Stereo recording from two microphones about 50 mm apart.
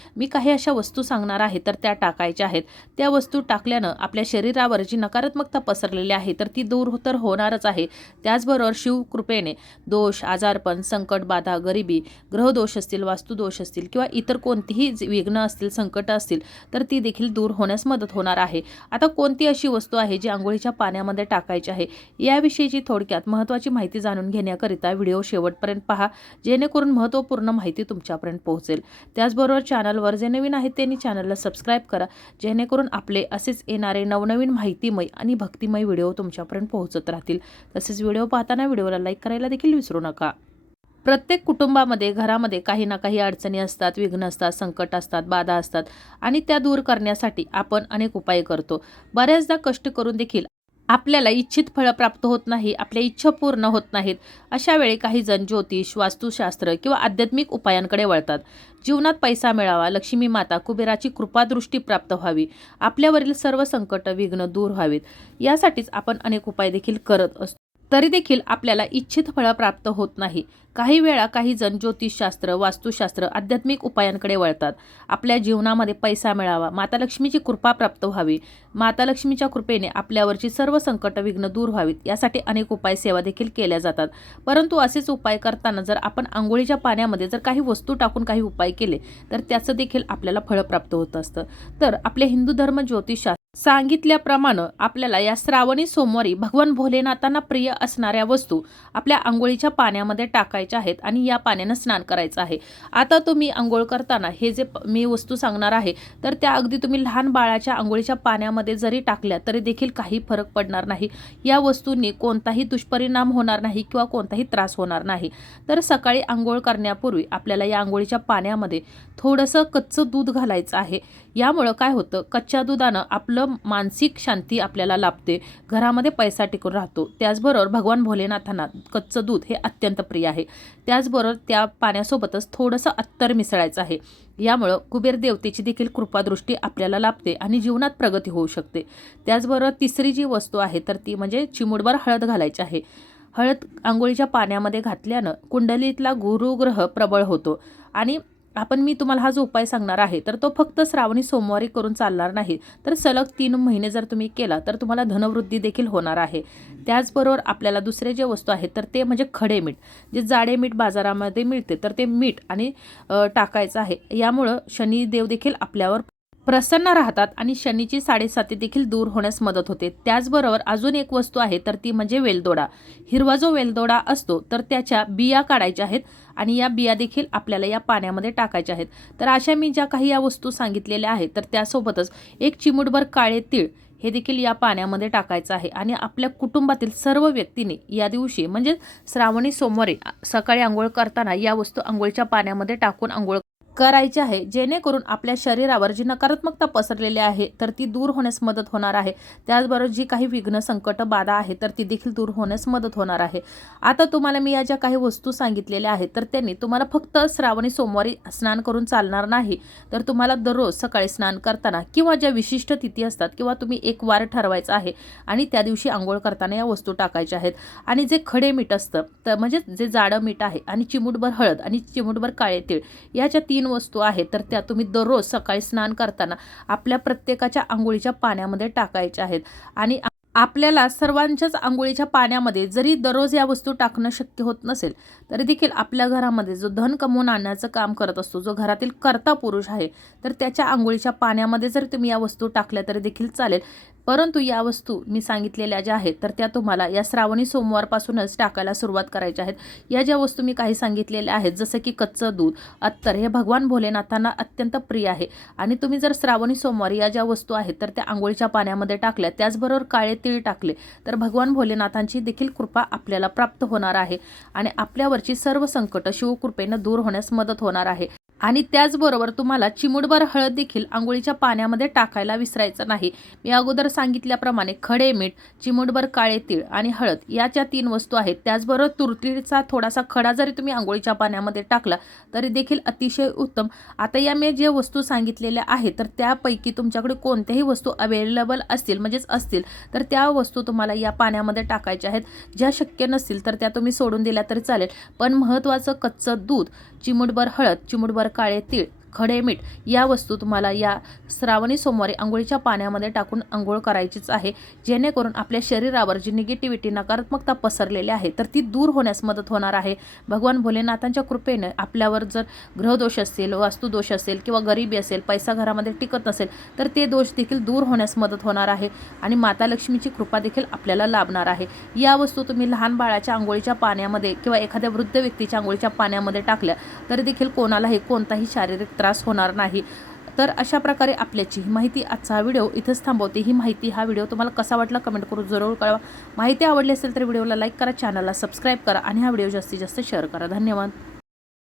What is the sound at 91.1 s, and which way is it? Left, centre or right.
A woman's voice, left.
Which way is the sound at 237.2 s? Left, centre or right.
Left.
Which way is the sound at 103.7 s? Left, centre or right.
Centre.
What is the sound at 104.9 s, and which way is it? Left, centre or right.
A woman's voice, centre.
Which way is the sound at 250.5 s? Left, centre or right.
Left.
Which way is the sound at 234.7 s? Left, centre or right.
Left.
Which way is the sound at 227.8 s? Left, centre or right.
Left.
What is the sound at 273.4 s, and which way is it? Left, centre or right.
A woman's voice, left.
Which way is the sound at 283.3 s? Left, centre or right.
Left.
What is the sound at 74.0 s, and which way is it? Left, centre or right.
Speech, left.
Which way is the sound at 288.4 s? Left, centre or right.
Left.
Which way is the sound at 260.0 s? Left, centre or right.
Left.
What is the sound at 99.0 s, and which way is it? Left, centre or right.
A woman's voice, left.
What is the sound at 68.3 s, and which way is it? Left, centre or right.
Speech, left.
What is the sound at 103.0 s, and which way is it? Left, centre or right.
Speech, centre.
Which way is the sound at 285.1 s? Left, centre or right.
Left.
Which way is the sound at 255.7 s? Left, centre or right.
Left.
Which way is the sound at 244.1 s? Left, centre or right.
Left.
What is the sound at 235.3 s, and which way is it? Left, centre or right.
Speech, left.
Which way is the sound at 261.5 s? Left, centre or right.
Left.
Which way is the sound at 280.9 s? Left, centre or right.
Left.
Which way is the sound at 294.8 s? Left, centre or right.
Left.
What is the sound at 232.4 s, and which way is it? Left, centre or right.
Speech, left.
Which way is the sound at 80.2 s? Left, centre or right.
Left.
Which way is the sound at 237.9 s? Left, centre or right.
Left.